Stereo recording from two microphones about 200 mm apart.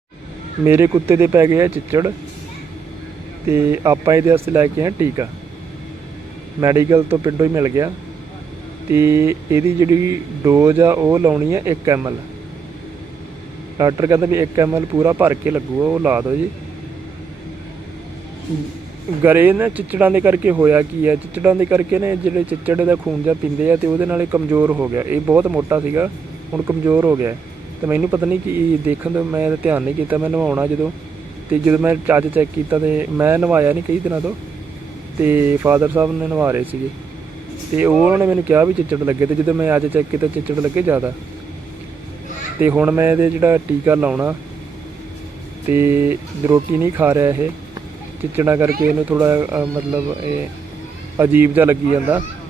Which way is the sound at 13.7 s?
15° right (ahead or behind).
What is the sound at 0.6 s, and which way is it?
Speech, 15° right (ahead or behind).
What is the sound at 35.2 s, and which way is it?
Speech, 10° right (ahead or behind).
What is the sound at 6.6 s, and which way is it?
Speech, 15° right (ahead or behind).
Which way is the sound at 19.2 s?
10° right (ahead or behind).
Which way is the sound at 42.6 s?
10° right (ahead or behind).